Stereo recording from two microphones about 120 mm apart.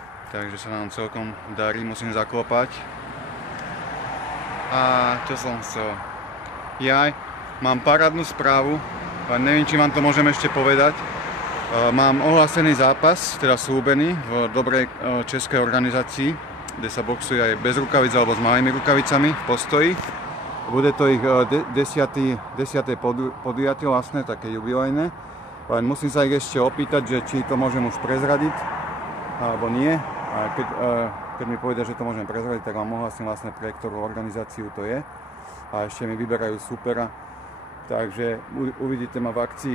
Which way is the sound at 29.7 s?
20° left (ahead or behind).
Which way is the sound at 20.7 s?
10° left (ahead or behind).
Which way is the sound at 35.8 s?
20° left (ahead or behind).